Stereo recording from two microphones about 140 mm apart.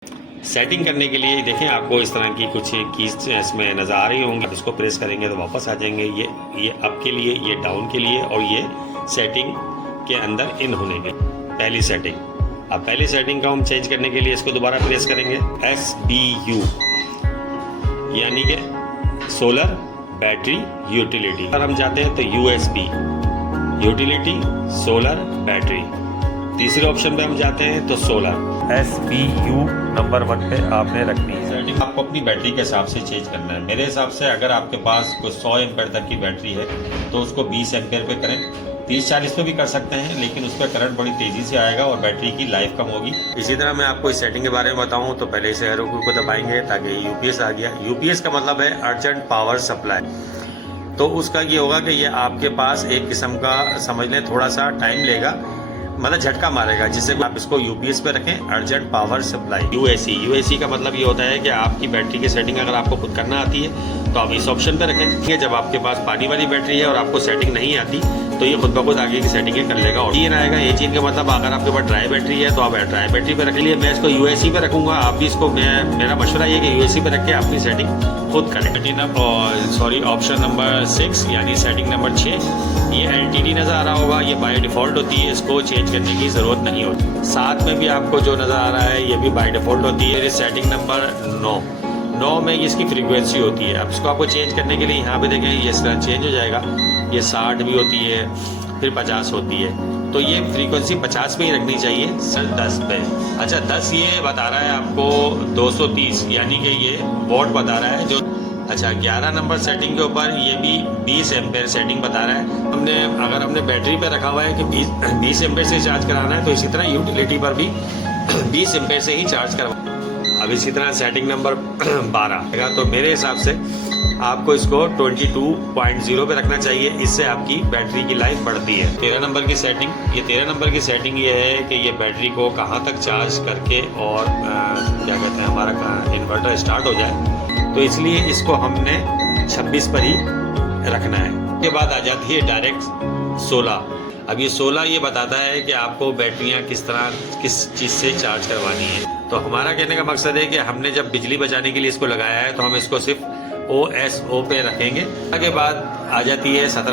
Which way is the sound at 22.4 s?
60° left (ahead or behind).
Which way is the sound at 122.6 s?
35° left (ahead or behind).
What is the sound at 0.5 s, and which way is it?
A man's voice, 65° left (ahead or behind).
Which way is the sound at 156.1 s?
35° left (ahead or behind).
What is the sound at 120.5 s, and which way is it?
Speech, 35° left (ahead or behind).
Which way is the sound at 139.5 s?
45° left (ahead or behind).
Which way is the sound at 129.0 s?
45° left (ahead or behind).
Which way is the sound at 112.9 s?
35° left (ahead or behind).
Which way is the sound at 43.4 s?
25° left (ahead or behind).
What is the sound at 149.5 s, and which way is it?
A man's voice, 35° left (ahead or behind).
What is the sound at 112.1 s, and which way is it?
Music, 35° left (ahead or behind).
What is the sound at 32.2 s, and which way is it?
Speech, 65° left (ahead or behind).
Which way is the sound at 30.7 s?
15° right (ahead or behind).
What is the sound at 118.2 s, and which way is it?
Speech, 35° left (ahead or behind).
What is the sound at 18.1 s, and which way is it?
A man's voice, 65° left (ahead or behind).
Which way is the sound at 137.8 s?
45° left (ahead or behind).